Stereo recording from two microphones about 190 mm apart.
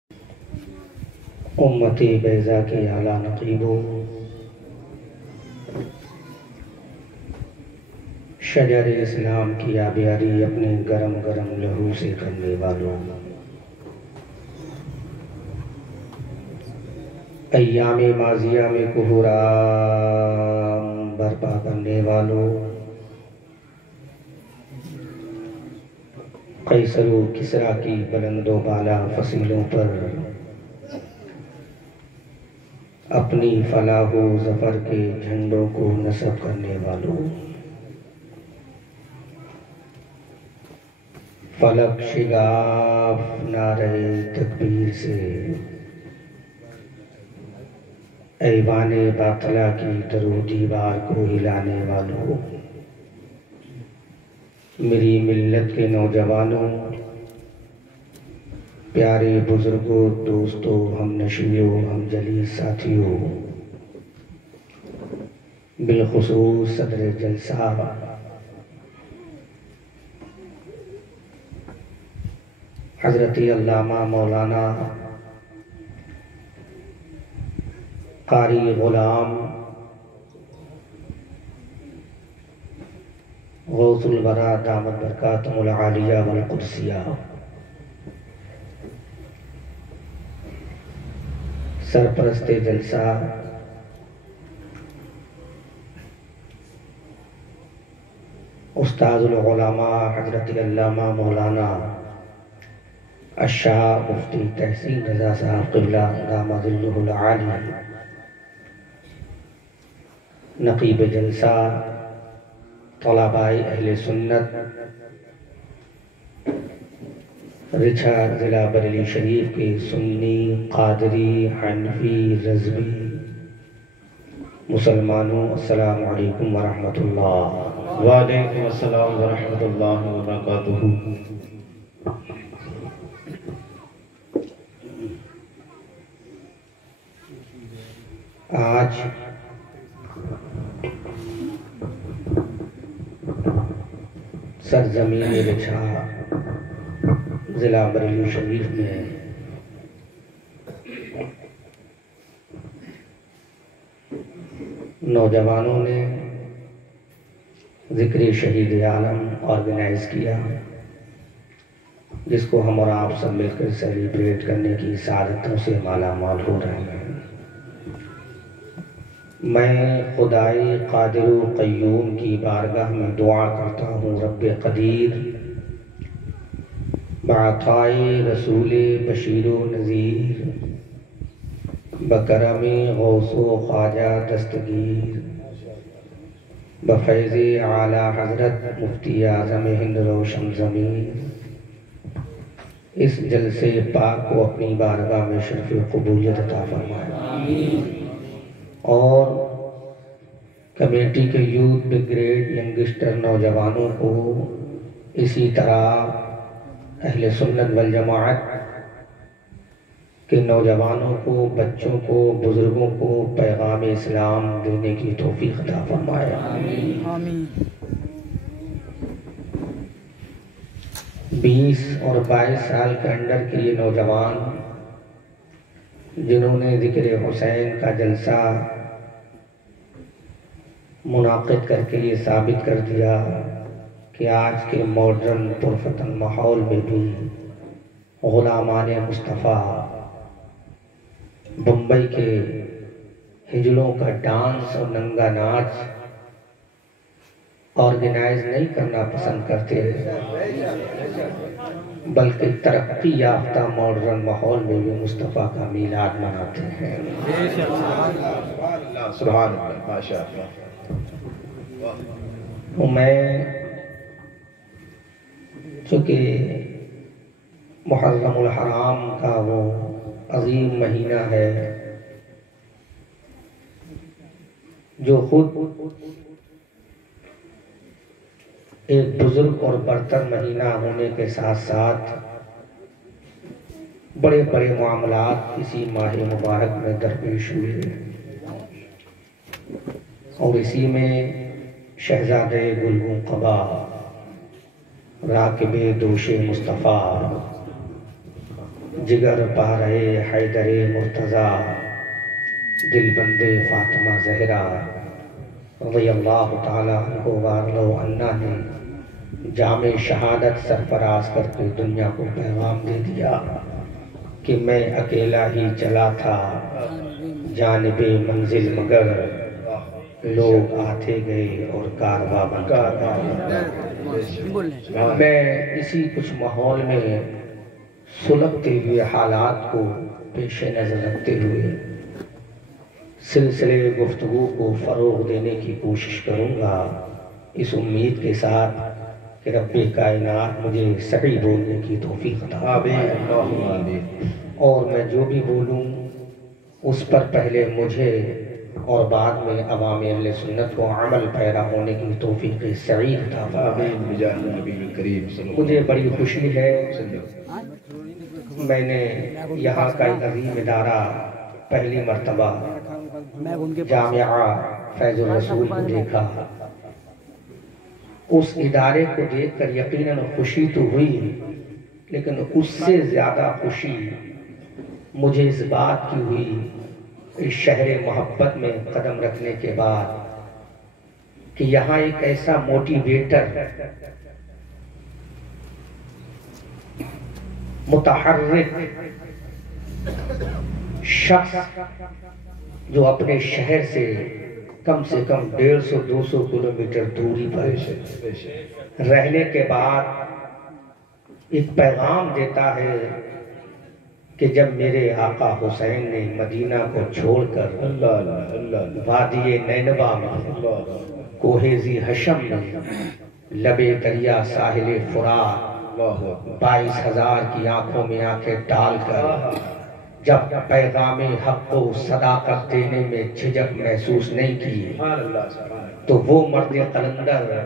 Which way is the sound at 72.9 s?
45° left (ahead or behind).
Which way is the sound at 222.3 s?
45° left (ahead or behind).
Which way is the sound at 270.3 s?
45° left (ahead or behind).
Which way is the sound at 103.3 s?
45° left (ahead or behind).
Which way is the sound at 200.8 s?
45° left (ahead or behind).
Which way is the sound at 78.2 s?
45° left (ahead or behind).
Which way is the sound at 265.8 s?
45° left (ahead or behind).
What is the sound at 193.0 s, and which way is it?
A man's voice, 45° left (ahead or behind).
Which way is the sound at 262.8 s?
45° left (ahead or behind).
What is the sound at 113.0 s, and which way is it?
Speech, 45° left (ahead or behind).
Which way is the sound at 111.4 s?
45° left (ahead or behind).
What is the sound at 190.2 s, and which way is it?
Speech, 45° left (ahead or behind).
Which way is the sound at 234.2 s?
45° left (ahead or behind).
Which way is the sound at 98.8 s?
45° left (ahead or behind).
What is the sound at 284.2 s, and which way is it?
A man's voice, 45° left (ahead or behind).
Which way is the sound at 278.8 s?
45° left (ahead or behind).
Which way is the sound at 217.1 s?
5° right (ahead or behind).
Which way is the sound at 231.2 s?
45° left (ahead or behind).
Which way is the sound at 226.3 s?
45° left (ahead or behind).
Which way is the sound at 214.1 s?
45° left (ahead or behind).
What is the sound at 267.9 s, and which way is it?
A man's voice, 45° left (ahead or behind).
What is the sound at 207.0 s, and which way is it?
A man's voice, 45° left (ahead or behind).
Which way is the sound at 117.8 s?
45° left (ahead or behind).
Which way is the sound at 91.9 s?
45° left (ahead or behind).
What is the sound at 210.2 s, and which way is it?
A man's voice, 45° left (ahead or behind).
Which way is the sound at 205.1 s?
50° left (ahead or behind).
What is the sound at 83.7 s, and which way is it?
A man's voice, 45° left (ahead or behind).